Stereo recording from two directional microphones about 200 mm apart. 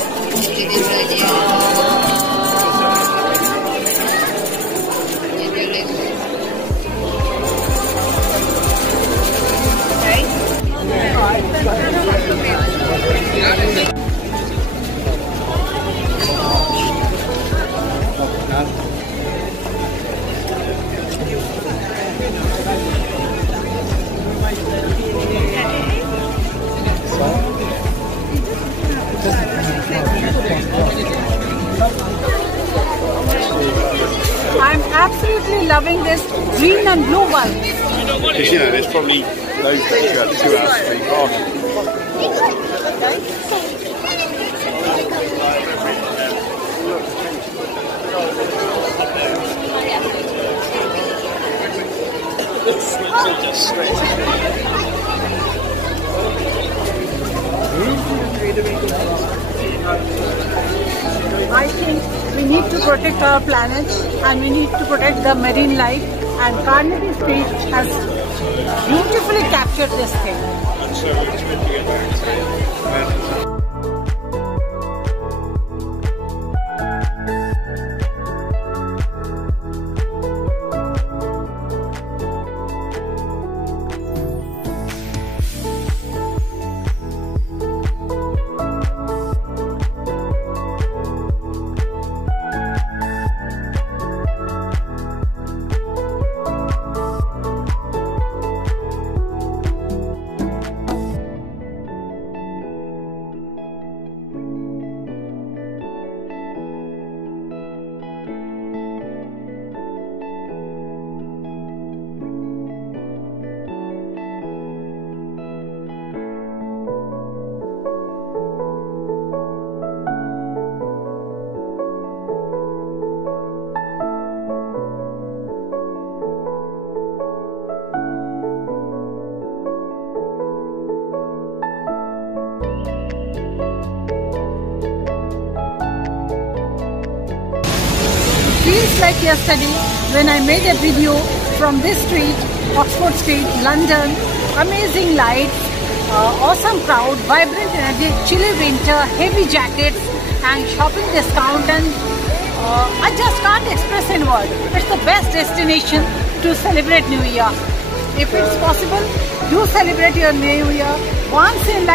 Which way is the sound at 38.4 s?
45° left (ahead or behind).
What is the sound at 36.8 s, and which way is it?
Speech, 15° right (ahead or behind).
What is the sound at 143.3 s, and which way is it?
Speech, 5° right (ahead or behind).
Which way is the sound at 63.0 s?
15° right (ahead or behind).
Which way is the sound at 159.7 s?
5° right (ahead or behind).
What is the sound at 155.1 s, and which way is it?
Speech, centre (ahead or behind).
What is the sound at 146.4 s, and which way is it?
Speech, 10° right (ahead or behind).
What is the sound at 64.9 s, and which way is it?
Speech, 15° right (ahead or behind).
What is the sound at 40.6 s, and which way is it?
Speech, 50° left (ahead or behind).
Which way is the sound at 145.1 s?
5° right (ahead or behind).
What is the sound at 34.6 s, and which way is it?
Music, 10° right (ahead or behind).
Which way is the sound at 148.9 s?
5° right (ahead or behind).